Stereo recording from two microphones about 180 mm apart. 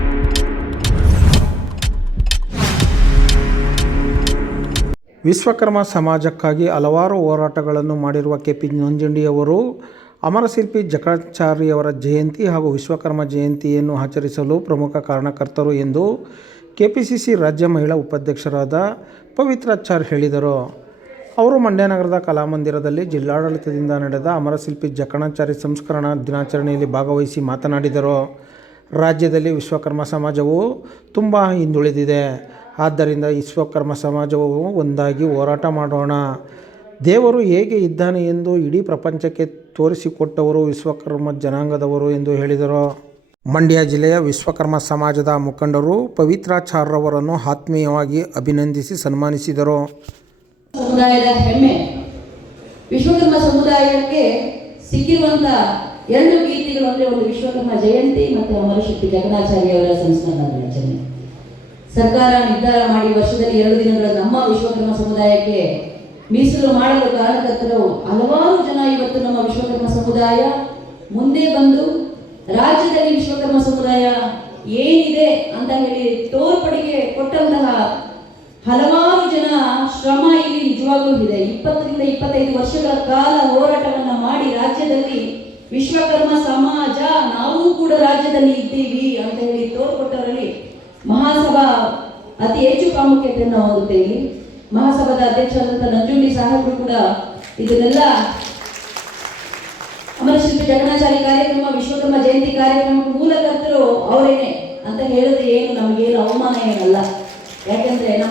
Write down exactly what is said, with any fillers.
ವಿಶ್ವಕರ್ಮ ಸಮಾಜಕ್ಕಾಗಿ ಹಲವಾರು ಹೋರಾಟಗಳನ್ನು ಮಾಡಿರುವ ಕೆ ಪಿ ನಂಜುಂಡಿಯವರು ಅಮರಶಿಲ್ಪಿ ಜಕಣಾಚಾರ್ಯವರ ಜಯಂತಿ ಹಾಗೂ ವಿಶ್ವಕರ್ಮ ಜಯಂತಿಯನ್ನು ಆಚರಿಸಲು ಪ್ರಮುಖ ಕಾರಣಕರ್ತರು ಎಂದು ಕೆ ಪಿ ಸಿ ಸಿ ರಾಜ್ಯ ಮಹಿಳಾ ಉಪಾಧ್ಯಕ್ಷರಾದ ಪವಿತ್ರಾಚಾರ್ ಹೇಳಿದರು. ಅವರು ಮಂಡ್ಯ ನಗರದ ಕಲಾಮಂದಿರದಲ್ಲಿ ಜಿಲ್ಲಾಡಳಿತದಿಂದ ನಡೆದ ಅಮರಶಿಲ್ಪಿ ಜಕಣಾಚಾರಿ ಸಂಸ್ಕರಣಾ ದಿನಾಚರಣೆಯಲ್ಲಿ ಭಾಗವಹಿಸಿ ಮಾತನಾಡಿದರು. ರಾಜ್ಯದಲ್ಲಿ ವಿಶ್ವಕರ್ಮ ಸಮಾಜವು ತುಂಬ ಹಿಂದುಳಿದಿದೆ. ಆದ್ದರಿಂದ ವಿಶ್ವಕರ್ಮ ಸಮಾಜವು ಒಂದಾಗಿ ಹೋರಾಟ ಮಾಡೋಣ. ದೇವರು ಹೇಗೆ ಇದ್ದಾನೆ ಎಂದು ಇಡೀ ಪ್ರಪಂಚಕ್ಕೆ ತೋರಿಸಿಕೊಟ್ಟವರು ವಿಶ್ವಕರ್ಮ ಜನಾಂಗದವರು ಎಂದು ಹೇಳಿದರು. ಮಂಡ್ಯ ಜಿಲ್ಲೆಯ ವಿಶ್ವಕರ್ಮ ಸಮಾಜದ ಮುಖಂಡರು ಪವಿತ್ರಾಚಾರ್ಯವರನ್ನು ಆತ್ಮೀಯವಾಗಿ ಅಭಿನಂದಿಸಿ ಸನ್ಮಾನಿಸಿದರು. ಸಮುದಾಯದ ಹೆಮ್ಮೆ ವಿಶ್ವಕರ್ಮ ಸಮುದಾಯಕ್ಕೆ ಸಿಕ್ಕಿರುವಂಥ ಎರಡು ಕೀರ್ತಿಗಳು ಅಂದರೆ ಒಂದು ವಿಶ್ವಕರ್ಮ ಜಯಂತಿ ಮತ್ತು ಅಮರಶಿಲ್ಪಿ ಜಕಣಾಚಾರ್ಯವರ ಸಂಸ್ಕರಣಾ ದಿನಾಚರಣೆ. ಸರ್ಕಾರ ನಿರ್ಧಾರ ಮಾಡಿ ವರ್ಷದಲ್ಲಿ ಎರಡು ದಿನಗಳ ನಮ್ಮ ವಿಶ್ವಕರ್ಮ ಸಮುದಾಯಕ್ಕೆ ಮೀಸಲು ಮಾಡಲು ಕಾರಣಕರ್ತರು ಹಲವಾರು ಜನ. ಇವತ್ತು ನಮ್ಮ ವಿಶ್ವಕರ್ಮ ಸಮುದಾಯ ಮುಂದೆ ಬಂದು ರಾಜ್ಯದಲ್ಲಿ ವಿಶ್ವಕರ್ಮ ಸಮುದಾಯ ಏನಿದೆ ಅಂತ ಹೇಳಿ ತೋರ್ಪಡಿಗೆ ಕೊಟ್ಟಂತಹ ಹಲವಾರು ಜನ ಶ್ರಮ ಇಲ್ಲಿ ನಿಜವಾಗ್ಲೂ ಇದೆ. ಇಪ್ಪತ್ತರಿಂದ ಇಪ್ಪತ್ತೈದು ವರ್ಷಗಳ ಕಾಲ ಹೋರಾಟವನ್ನ ಮಾಡಿ ರಾಜ್ಯದಲ್ಲಿ ವಿಶ್ವಕರ್ಮ ಸಮಾಜ ನಾವು ಕೂಡ ರಾಜ್ಯದಲ್ಲಿ ಇದ್ದೀವಿ ಅಂತ ಹೇಳಿ ತೋರ್ಕೊಟ್ಟವರಲ್ಲಿ ಮಹಾಸಭಾ ಅತಿ ಹೆಚ್ಚು ಪ್ರಾಮುಖ್ಯತೆಯನ್ನು ಹೊಂದುತ್ತೆ. ಇಲ್ಲಿ ಮಹಾಸಭಾದ ಅಧ್ಯಕ್ಷರಾದಂಥ ನಂಜುಂಡಿ ಸಾಹೇಬರು ಕೂಡ ಇದನ್ನೆಲ್ಲ ಅಮರಶಿಲ್ಪಿ ಜಕಣಾಚಾರಿ ಕಾರ್ಯಕ್ರಮ ವಿಶ್ವಕರ್ಮ ಜಯಂತಿ ಕಾರ್ಯಕ್ರಮ ಮೂಲಕರ್ತರು ಅವರೇನೆ ಅಂತ ಹೇಳಿದ್ರೆ ಏನು ನಮಗೇನು ಅವಮಾನ ಏನಲ್ಲ. ಯಾಕೆಂದ್ರೆ ನಮ್ಮ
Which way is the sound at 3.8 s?
Centre (ahead or behind).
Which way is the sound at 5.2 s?
20° right (ahead or behind).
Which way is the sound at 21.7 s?
15° right (ahead or behind).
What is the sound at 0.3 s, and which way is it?
Music, centre (ahead or behind).